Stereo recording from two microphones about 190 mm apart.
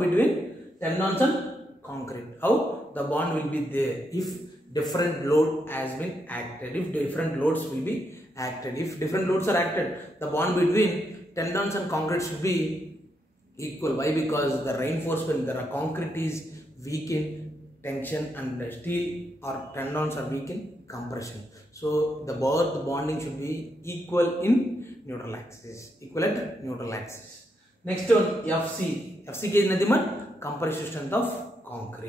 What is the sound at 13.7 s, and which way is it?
A man's voice, 15° left (ahead or behind).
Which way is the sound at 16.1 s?
15° left (ahead or behind).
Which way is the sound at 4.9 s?
20° left (ahead or behind).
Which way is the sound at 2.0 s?
10° left (ahead or behind).